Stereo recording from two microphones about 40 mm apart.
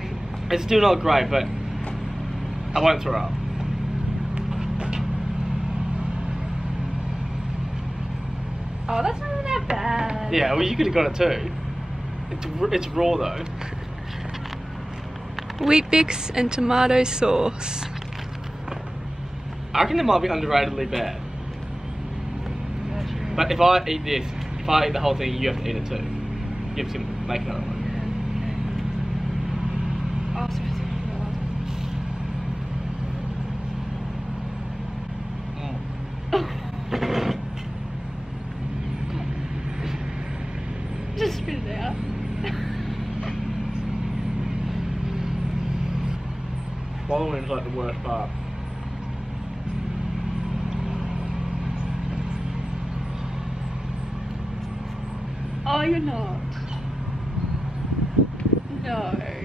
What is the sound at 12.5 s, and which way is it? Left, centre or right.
Speech, centre.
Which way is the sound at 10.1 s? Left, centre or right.
Centre.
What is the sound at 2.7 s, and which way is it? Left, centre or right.
Speech, centre.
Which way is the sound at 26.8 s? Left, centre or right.
Centre.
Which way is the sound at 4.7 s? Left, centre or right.
Right.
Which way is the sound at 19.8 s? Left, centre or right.
Centre.